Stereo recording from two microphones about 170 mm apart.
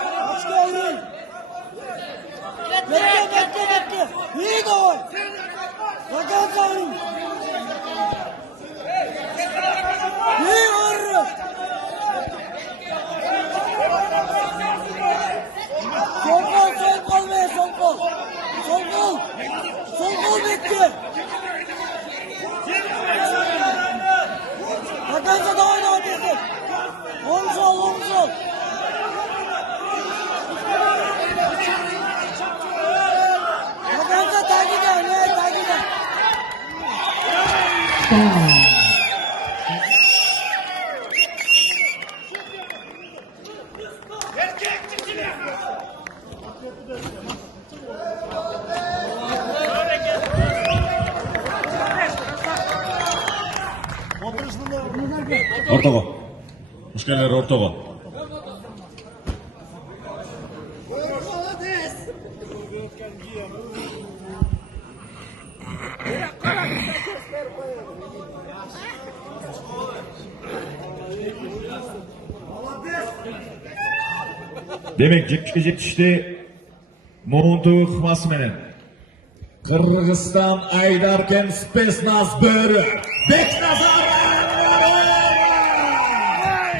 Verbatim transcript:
Hoş geldin. Bekle bekle bekle. İyi de o. Bakın canım. İyi var. Sol kol sol kol be sol kol. Sol kol. Sol kol bekle. Bakın da oyna oynuyorsun. Omzol omzol. Bakın da takip et. Ne takip et. Ortaga. Hoş geldin ortaga. Demek jepkiga jetishdi. Mo'ntuv hikmasi bilan Qirg'iziston Aydarken Spetsnaz Bo'ri Beknazar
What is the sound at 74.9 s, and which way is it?
A man's voice, 50° right (ahead or behind).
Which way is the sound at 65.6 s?
10° left (ahead or behind).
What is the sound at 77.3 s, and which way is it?
A man's voice, 50° right (ahead or behind).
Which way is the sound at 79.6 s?
55° right (ahead or behind).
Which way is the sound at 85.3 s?
55° right (ahead or behind).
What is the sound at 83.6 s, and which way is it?
Music, 65° right (ahead or behind).